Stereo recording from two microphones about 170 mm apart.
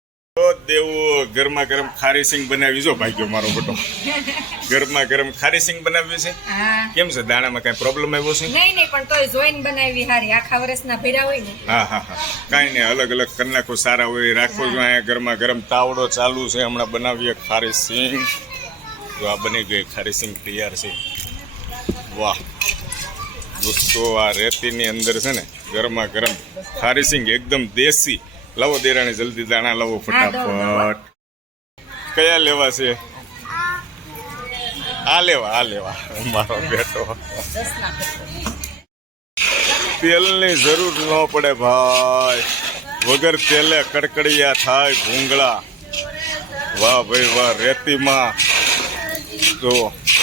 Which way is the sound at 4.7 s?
5° right (ahead or behind).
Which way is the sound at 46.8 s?
15° right (ahead or behind).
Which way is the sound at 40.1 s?
10° right (ahead or behind).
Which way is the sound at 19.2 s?
5° right (ahead or behind).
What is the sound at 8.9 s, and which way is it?
A woman's voice, 40° left (ahead or behind).